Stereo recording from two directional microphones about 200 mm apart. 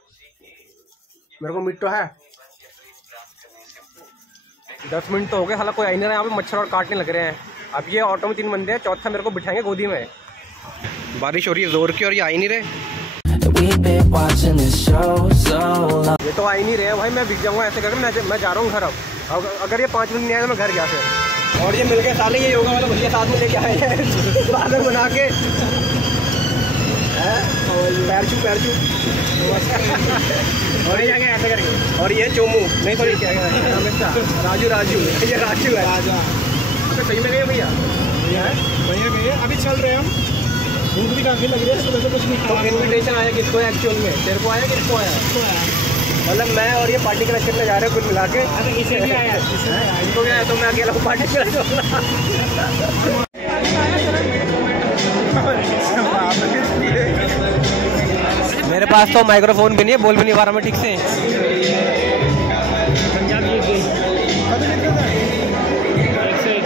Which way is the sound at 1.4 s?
10° left (ahead or behind).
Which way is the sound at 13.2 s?
Centre (ahead or behind).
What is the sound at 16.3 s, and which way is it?
A man's voice, 15° left (ahead or behind).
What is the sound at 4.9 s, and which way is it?
A man's voice, 15° left (ahead or behind).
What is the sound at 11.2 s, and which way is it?
Speech, 15° right (ahead or behind).